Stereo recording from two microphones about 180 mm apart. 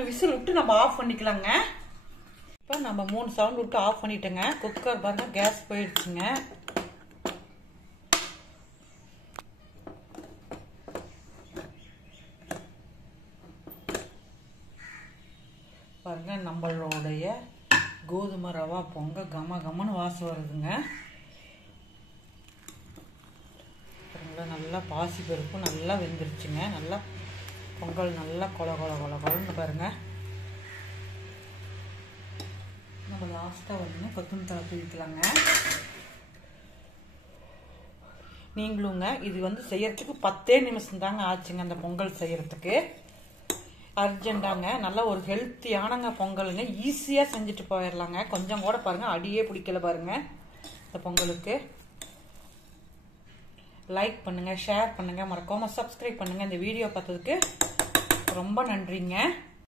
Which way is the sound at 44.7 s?
5° left (ahead or behind).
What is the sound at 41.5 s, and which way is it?
Speech, 40° left (ahead or behind).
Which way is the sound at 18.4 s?
10° left (ahead or behind).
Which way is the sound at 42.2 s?
Centre (ahead or behind).